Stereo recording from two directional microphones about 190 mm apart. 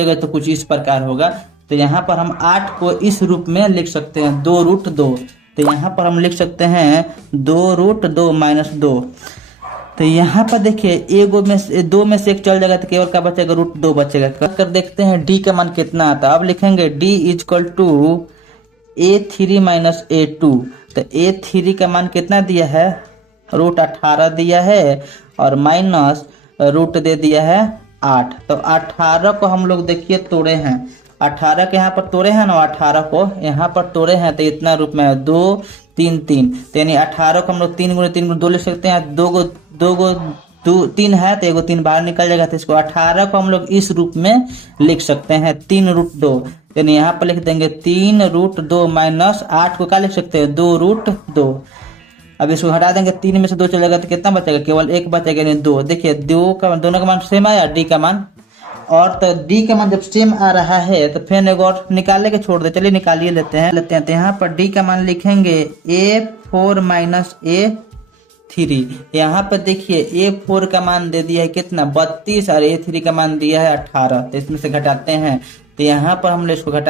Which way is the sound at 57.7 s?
30° right (ahead or behind).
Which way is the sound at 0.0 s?
35° right (ahead or behind).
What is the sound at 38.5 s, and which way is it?
Speech, 30° right (ahead or behind).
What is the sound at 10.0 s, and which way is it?
Speech, 30° right (ahead or behind).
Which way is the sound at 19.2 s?
30° right (ahead or behind).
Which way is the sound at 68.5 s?
35° right (ahead or behind).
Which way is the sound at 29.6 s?
50° right (ahead or behind).